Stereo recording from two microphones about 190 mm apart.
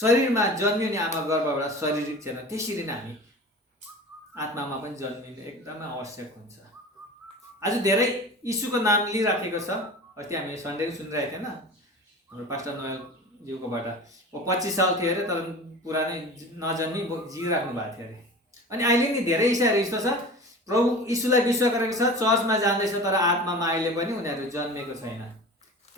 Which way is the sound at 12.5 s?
15° right (ahead or behind).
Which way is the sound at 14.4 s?
20° right (ahead or behind).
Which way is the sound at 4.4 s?
15° right (ahead or behind).